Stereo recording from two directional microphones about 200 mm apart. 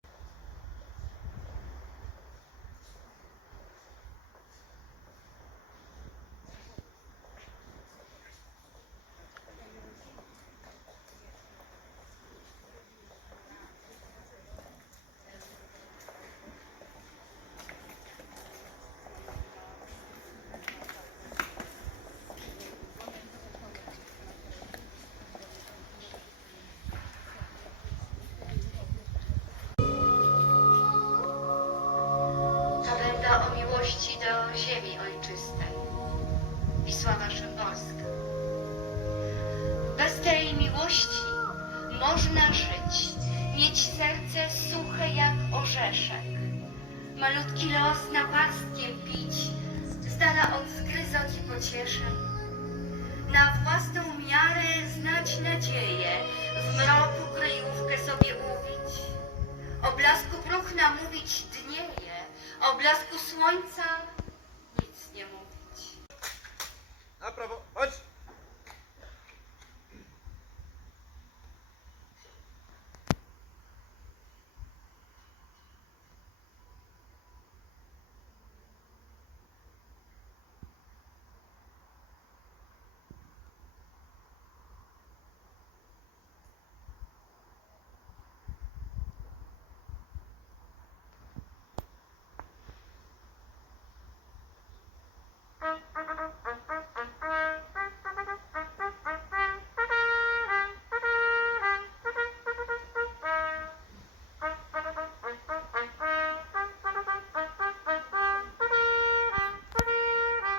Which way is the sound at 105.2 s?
15° right (ahead or behind).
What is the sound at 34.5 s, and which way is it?
Music, 45° left (ahead or behind).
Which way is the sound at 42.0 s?
20° left (ahead or behind).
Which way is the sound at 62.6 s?
60° left (ahead or behind).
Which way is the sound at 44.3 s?
10° left (ahead or behind).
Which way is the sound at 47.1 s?
30° left (ahead or behind).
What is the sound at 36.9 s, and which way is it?
Music, 40° left (ahead or behind).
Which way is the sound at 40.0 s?
30° left (ahead or behind).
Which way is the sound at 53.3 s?
60° left (ahead or behind).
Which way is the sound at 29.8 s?
30° left (ahead or behind).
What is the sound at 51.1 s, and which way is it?
Speech, 60° left (ahead or behind).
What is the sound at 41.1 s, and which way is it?
Music, 5° left (ahead or behind).